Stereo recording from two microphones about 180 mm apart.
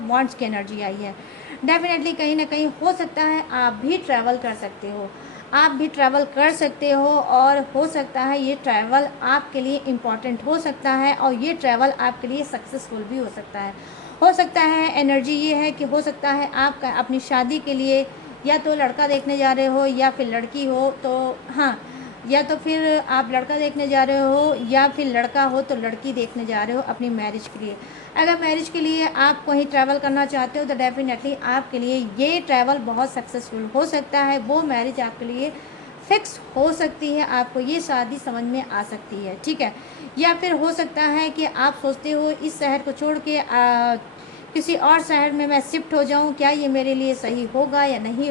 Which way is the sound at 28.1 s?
65° left (ahead or behind).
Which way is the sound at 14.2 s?
60° left (ahead or behind).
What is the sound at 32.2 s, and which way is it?
A woman's voice, 60° left (ahead or behind).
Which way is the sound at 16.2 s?
65° left (ahead or behind).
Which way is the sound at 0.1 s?
60° left (ahead or behind).